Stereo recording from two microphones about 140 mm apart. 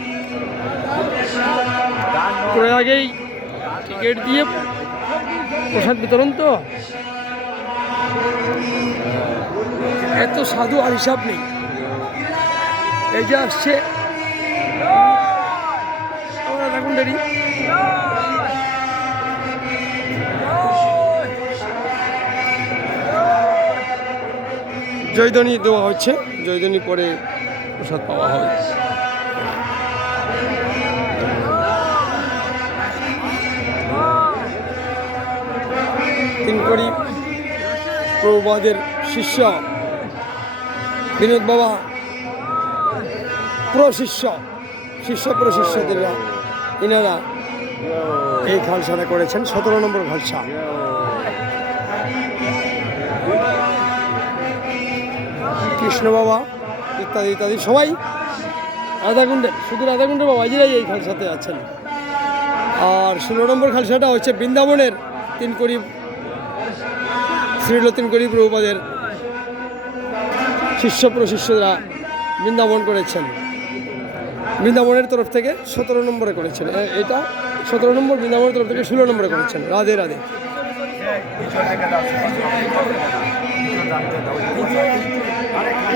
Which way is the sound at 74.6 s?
50° right (ahead or behind).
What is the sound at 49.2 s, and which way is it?
Speech, 50° right (ahead or behind).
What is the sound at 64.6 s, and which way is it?
A man's voice, 45° right (ahead or behind).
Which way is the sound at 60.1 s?
40° right (ahead or behind).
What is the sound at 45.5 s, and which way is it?
Speech, 35° right (ahead or behind).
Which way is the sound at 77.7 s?
45° right (ahead or behind).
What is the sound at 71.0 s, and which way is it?
A man's voice, 50° right (ahead or behind).